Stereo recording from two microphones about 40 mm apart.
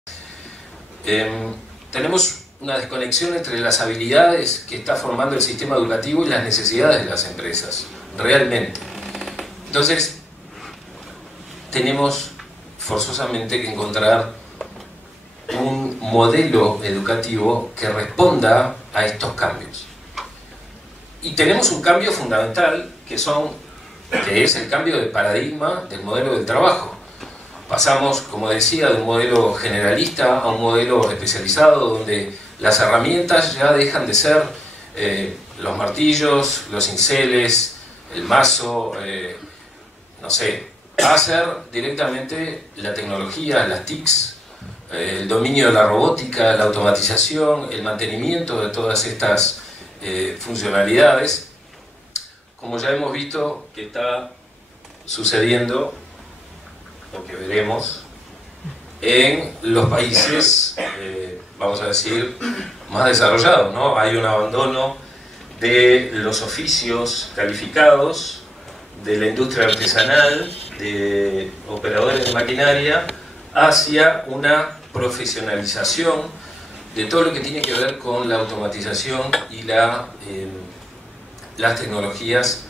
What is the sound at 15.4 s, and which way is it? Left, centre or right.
Speech, centre.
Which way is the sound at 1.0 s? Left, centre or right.
Centre.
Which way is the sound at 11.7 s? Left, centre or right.
Centre.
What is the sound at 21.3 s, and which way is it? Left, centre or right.
Speech, centre.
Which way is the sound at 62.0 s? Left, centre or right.
Centre.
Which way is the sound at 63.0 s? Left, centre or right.
Centre.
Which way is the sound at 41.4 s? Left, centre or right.
Centre.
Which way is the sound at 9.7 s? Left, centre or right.
Centre.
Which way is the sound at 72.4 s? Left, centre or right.
Centre.